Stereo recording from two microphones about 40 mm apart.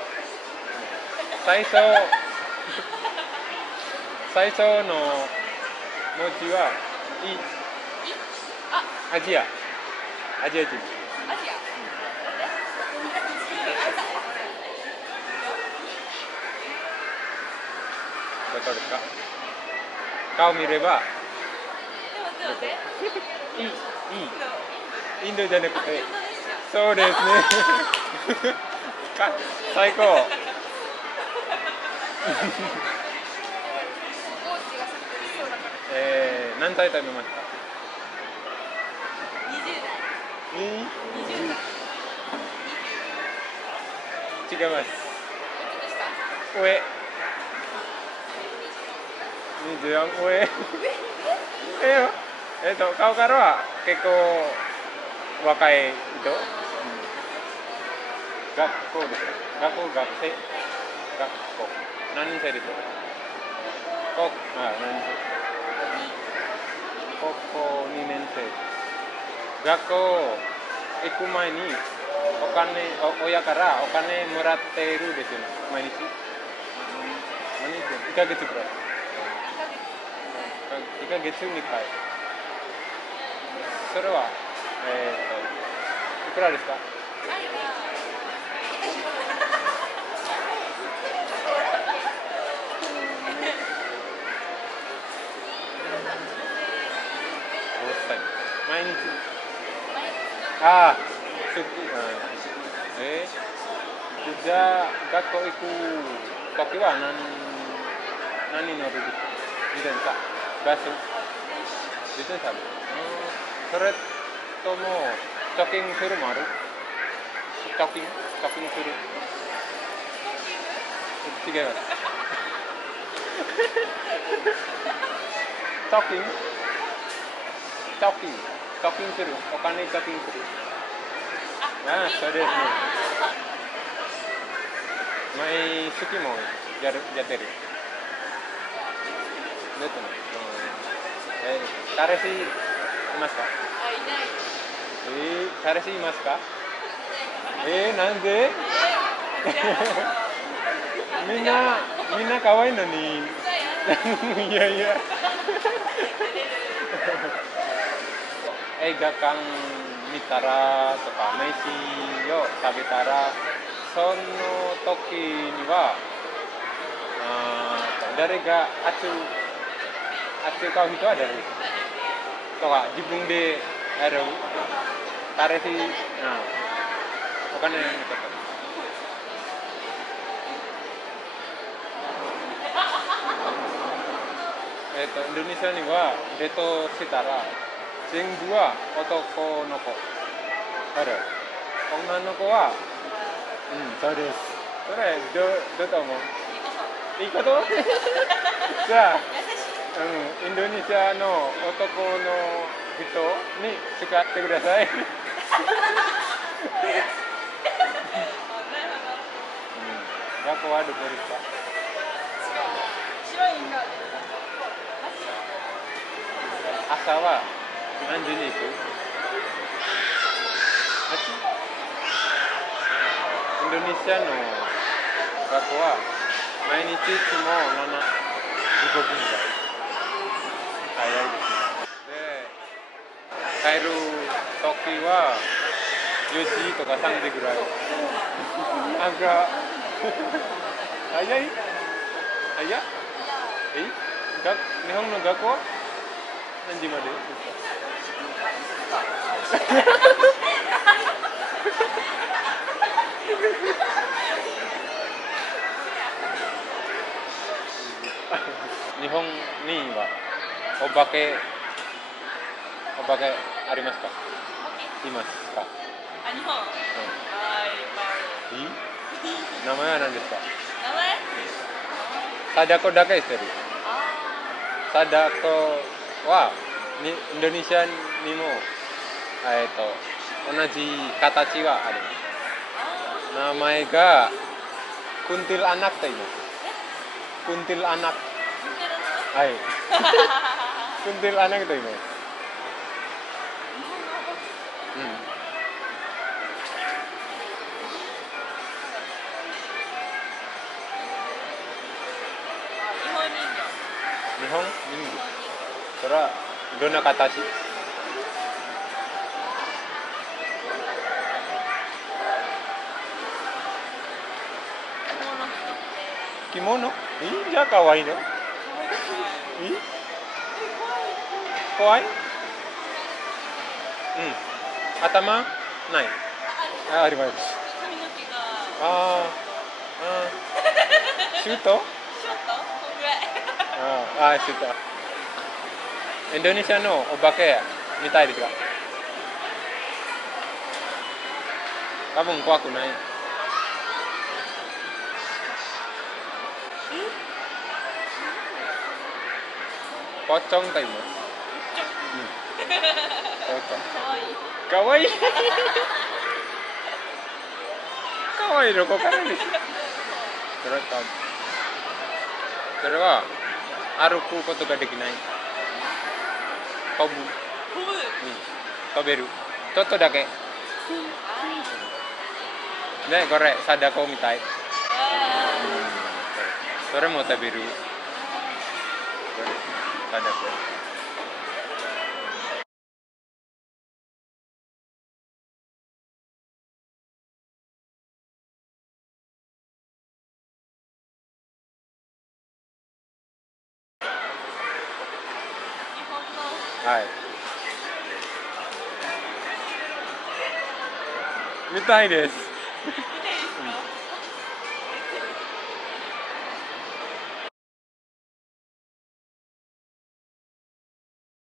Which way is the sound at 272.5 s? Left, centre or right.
Centre.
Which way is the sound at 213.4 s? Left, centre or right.
Left.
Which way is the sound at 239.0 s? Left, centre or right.
Centre.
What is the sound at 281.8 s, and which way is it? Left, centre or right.
Speech, centre.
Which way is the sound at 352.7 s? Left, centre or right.
Centre.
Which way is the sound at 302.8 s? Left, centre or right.
Centre.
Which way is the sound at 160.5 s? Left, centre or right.
Centre.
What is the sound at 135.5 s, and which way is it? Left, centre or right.
Speech, centre.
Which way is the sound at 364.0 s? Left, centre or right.
Right.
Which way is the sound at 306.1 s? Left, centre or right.
Right.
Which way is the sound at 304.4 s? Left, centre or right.
Centre.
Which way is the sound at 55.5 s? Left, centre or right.
Centre.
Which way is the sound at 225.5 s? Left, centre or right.
Centre.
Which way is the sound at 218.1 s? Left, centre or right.
Centre.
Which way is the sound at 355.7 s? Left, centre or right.
Centre.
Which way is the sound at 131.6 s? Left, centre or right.
Centre.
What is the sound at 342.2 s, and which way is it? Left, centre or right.
Speech, centre.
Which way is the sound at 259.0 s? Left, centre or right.
Centre.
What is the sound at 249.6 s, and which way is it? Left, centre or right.
Speech, centre.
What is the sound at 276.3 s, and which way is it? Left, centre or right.
Speech, centre.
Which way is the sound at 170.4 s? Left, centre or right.
Centre.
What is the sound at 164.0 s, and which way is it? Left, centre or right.
Speech, centre.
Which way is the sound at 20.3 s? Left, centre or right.
Centre.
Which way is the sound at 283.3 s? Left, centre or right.
Centre.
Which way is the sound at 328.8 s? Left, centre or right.
Centre.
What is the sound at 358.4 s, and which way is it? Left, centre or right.
Speech, centre.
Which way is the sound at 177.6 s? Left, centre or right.
Centre.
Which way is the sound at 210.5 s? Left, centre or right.
Centre.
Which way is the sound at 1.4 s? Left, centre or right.
Centre.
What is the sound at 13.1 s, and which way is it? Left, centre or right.
Chatter, centre.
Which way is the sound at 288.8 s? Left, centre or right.
Centre.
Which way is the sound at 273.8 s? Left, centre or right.
Centre.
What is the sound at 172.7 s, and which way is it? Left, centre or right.
Speech, centre.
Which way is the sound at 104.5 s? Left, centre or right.
Centre.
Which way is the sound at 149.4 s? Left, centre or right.
Centre.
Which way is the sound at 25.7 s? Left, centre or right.
Centre.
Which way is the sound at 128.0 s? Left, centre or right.
Centre.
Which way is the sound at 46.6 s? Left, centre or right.
Centre.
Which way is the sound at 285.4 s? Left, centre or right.
Centre.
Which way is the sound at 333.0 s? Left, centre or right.
Centre.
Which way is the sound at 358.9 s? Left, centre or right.
Centre.